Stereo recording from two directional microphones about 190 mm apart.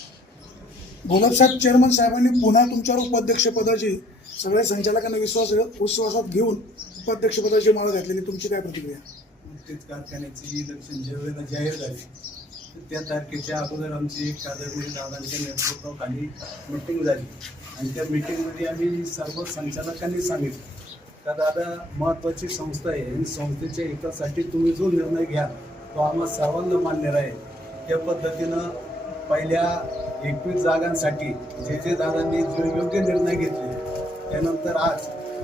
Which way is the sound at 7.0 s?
65° left (ahead or behind).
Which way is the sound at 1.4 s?
55° left (ahead or behind).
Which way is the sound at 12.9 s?
5° right (ahead or behind).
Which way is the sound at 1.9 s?
70° left (ahead or behind).